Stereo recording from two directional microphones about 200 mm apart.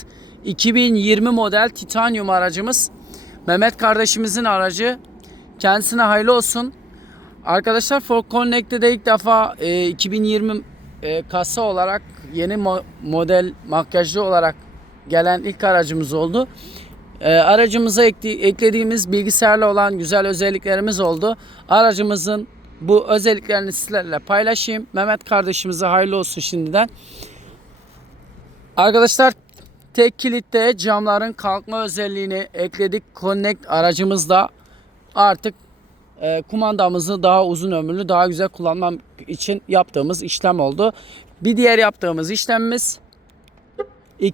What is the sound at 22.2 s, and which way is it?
Speech, 30° right (ahead or behind).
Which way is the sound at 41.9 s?
Centre (ahead or behind).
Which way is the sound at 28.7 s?
25° right (ahead or behind).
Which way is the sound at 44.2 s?
30° right (ahead or behind).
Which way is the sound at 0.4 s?
25° right (ahead or behind).